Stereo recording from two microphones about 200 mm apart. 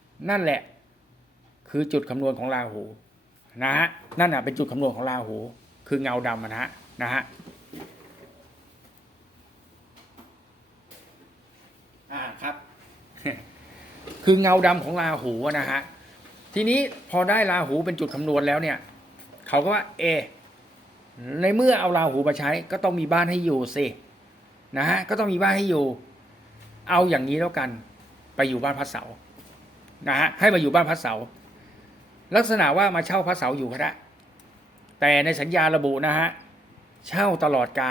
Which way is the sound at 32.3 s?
5° left (ahead or behind).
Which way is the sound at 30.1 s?
Centre (ahead or behind).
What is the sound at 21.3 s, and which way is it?
Speech, 5° right (ahead or behind).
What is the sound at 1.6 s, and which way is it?
Speech, 5° right (ahead or behind).